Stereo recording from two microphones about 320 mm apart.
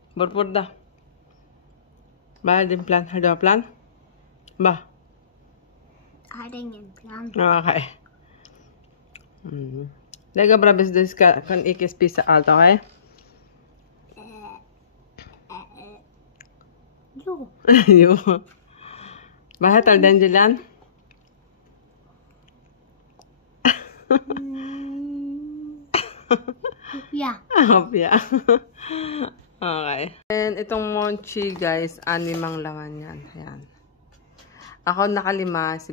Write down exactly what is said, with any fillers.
Buat-buat dah. Ba, din plan. Har du plan? Ba? Jag hade ingen plan. Ja, okej. Mm. Det går bra hvis du skal, kan ikke spise alt, okej? Eh, eh, jo. Jo. Vad heter den, Julian? Mm. Ja. Ja. Okay. And itong mochi, guys, animang laman yan. Ayan. Ako nakalima, si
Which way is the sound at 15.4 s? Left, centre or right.
Centre.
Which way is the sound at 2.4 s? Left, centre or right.
Left.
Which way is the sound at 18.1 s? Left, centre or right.
Left.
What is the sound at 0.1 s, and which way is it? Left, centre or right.
Speech, centre.